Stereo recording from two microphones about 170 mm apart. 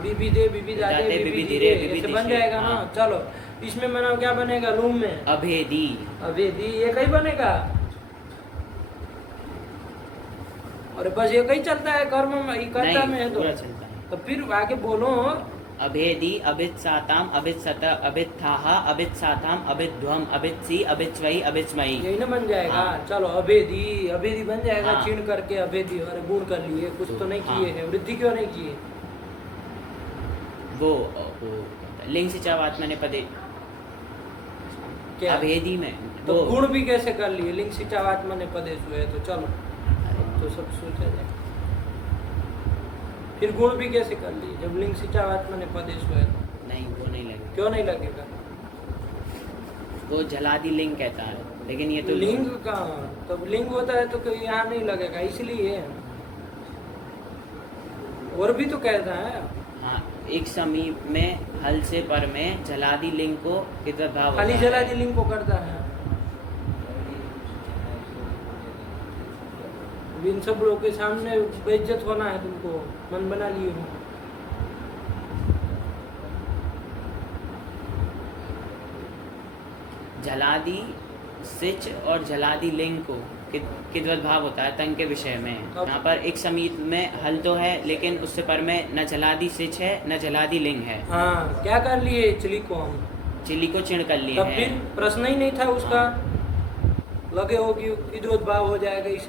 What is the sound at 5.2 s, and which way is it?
Speech, 50° right (ahead or behind).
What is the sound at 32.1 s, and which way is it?
Speech, 50° right (ahead or behind).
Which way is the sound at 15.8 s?
50° right (ahead or behind).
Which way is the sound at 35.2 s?
55° right (ahead or behind).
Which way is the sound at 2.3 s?
Centre (ahead or behind).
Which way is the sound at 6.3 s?
Centre (ahead or behind).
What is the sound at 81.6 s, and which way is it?
Speech, 55° right (ahead or behind).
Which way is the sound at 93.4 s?
50° right (ahead or behind).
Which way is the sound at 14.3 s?
5° right (ahead or behind).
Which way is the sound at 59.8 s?
55° right (ahead or behind).